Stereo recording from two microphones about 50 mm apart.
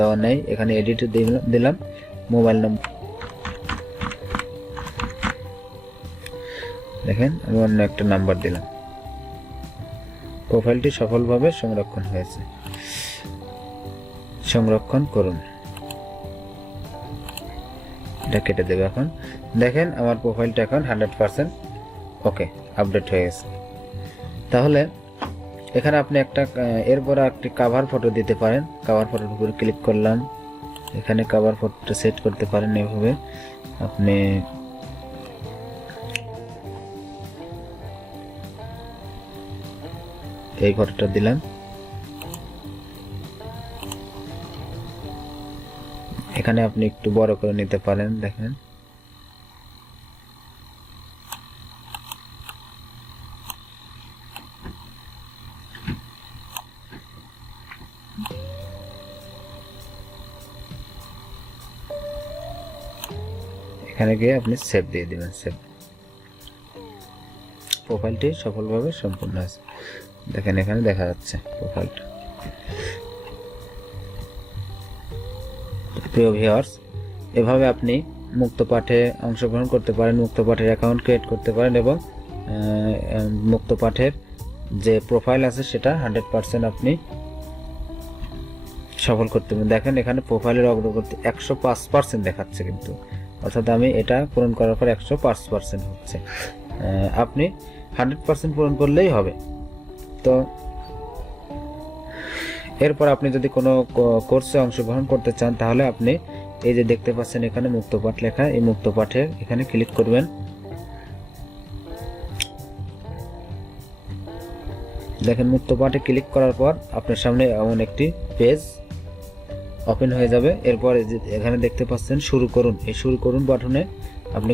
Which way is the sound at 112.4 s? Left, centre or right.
Centre.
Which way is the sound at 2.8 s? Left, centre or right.
Right.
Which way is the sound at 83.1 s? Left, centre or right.
Centre.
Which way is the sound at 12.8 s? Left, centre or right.
Centre.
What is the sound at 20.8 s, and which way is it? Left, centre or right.
Speech, centre.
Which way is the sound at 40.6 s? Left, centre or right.
Centre.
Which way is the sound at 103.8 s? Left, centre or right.
Centre.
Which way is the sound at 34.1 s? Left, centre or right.
Centre.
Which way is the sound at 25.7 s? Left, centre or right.
Centre.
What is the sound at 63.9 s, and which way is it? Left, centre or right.
Speech, centre.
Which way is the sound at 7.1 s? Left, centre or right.
Centre.